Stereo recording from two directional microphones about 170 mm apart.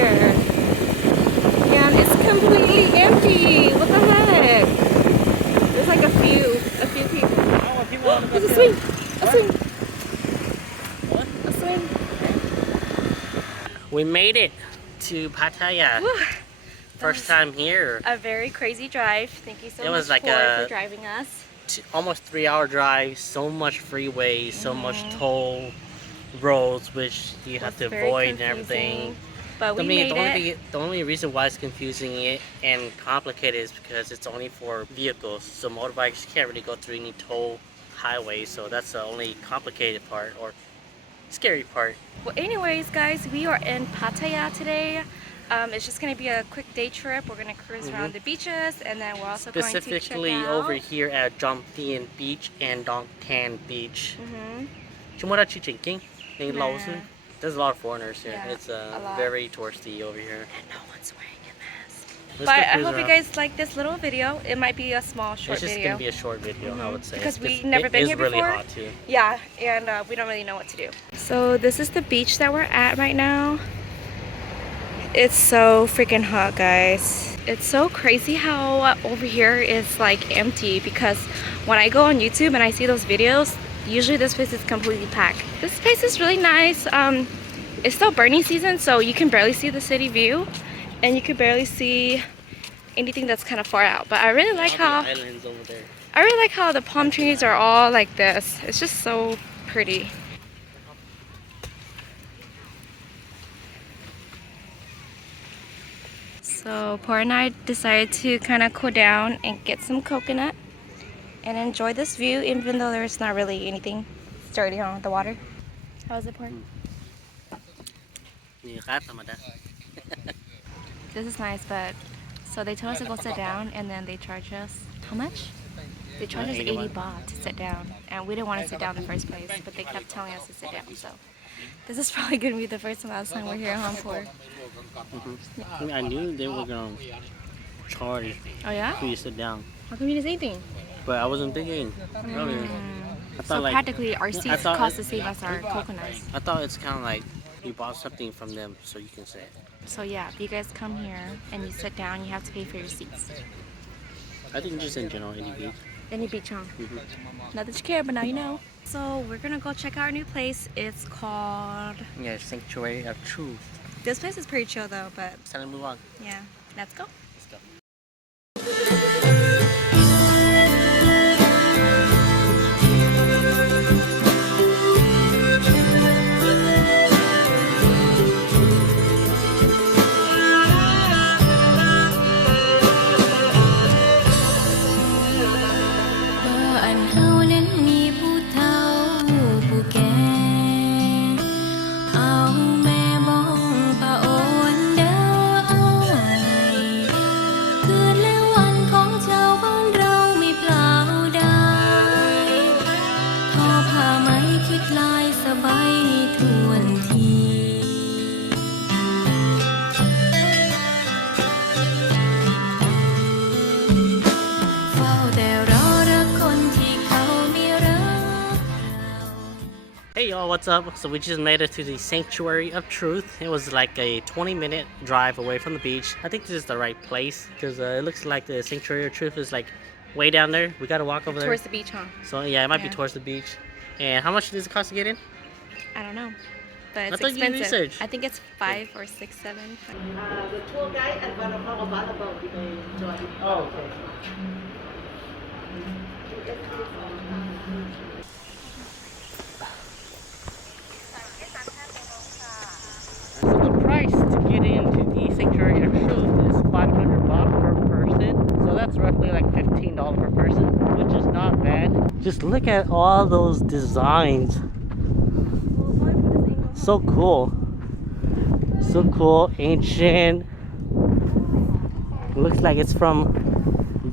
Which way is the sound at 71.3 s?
5° left (ahead or behind).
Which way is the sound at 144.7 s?
Centre (ahead or behind).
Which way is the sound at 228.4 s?
15° left (ahead or behind).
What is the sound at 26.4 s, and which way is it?
Speech, 5° left (ahead or behind).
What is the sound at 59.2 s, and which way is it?
Speech, 15° left (ahead or behind).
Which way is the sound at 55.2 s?
15° left (ahead or behind).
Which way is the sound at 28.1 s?
20° left (ahead or behind).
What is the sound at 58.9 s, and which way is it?
Speech, 5° right (ahead or behind).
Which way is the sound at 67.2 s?
5° right (ahead or behind).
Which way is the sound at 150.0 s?
5° right (ahead or behind).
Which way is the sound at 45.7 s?
5° right (ahead or behind).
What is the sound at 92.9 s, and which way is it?
Speech, 5° left (ahead or behind).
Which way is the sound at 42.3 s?
5° right (ahead or behind).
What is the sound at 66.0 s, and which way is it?
Speech, 20° left (ahead or behind).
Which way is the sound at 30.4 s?
20° left (ahead or behind).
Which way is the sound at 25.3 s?
10° right (ahead or behind).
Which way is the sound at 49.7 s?
10° left (ahead or behind).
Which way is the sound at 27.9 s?
5° right (ahead or behind).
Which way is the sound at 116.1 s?
30° right (ahead or behind).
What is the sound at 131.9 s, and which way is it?
Speech, 10° right (ahead or behind).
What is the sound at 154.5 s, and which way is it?
Speech, 25° left (ahead or behind).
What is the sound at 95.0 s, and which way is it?
Speech, 80° right.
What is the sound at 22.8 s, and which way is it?
Speech, 20° left (ahead or behind).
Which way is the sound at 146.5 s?
20° left (ahead or behind).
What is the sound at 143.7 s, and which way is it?
Speech, centre (ahead or behind).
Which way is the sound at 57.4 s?
15° left (ahead or behind).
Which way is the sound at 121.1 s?
10° right (ahead or behind).